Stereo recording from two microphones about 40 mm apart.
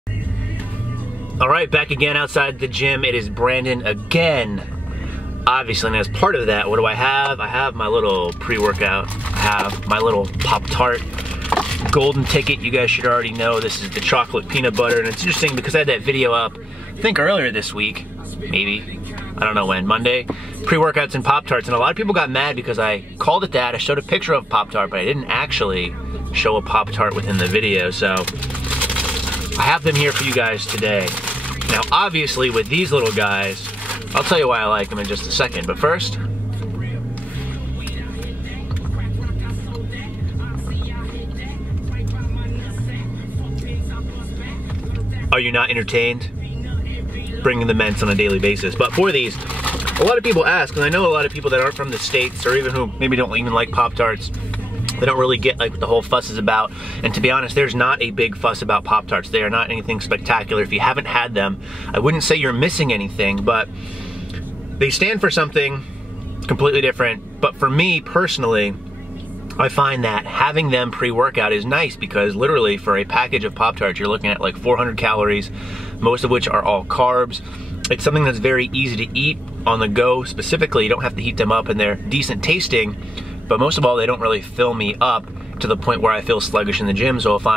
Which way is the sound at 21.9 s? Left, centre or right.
Centre.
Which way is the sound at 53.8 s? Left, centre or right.
Centre.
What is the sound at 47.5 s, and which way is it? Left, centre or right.
Speech, centre.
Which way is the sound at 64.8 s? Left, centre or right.
Centre.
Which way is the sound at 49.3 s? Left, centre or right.
Left.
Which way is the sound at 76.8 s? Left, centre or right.
Centre.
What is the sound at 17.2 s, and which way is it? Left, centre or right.
Speech, right.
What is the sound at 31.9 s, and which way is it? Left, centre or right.
Speech, centre.